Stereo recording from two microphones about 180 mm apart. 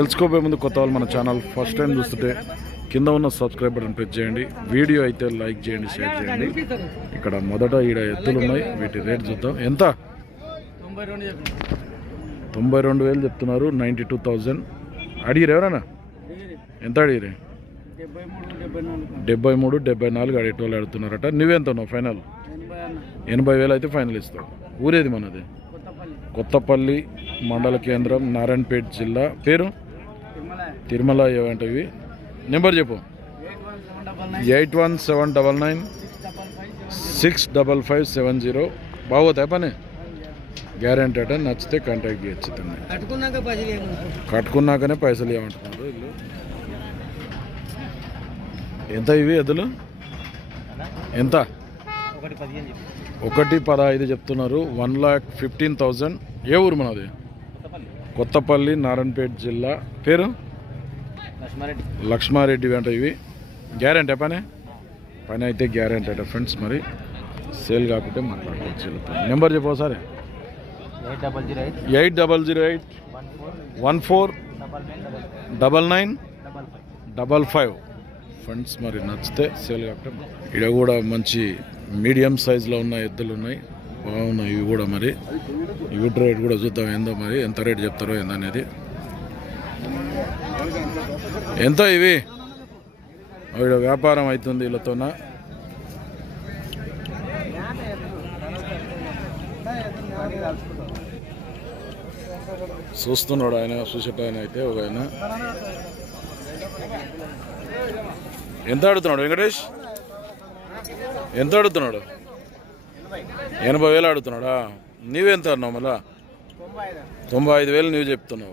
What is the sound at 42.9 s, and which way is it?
Speech, 60° right (ahead or behind).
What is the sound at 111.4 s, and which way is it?
A man's voice, 5° left (ahead or behind).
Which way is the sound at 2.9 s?
Centre (ahead or behind).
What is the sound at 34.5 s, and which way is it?
Speech, 10° left (ahead or behind).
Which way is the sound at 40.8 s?
5° left (ahead or behind).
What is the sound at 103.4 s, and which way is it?
Speech, 10° left (ahead or behind).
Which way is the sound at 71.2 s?
5° right (ahead or behind).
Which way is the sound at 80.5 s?
20° right (ahead or behind).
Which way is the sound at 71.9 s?
5° left (ahead or behind).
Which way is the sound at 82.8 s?
10° right (ahead or behind).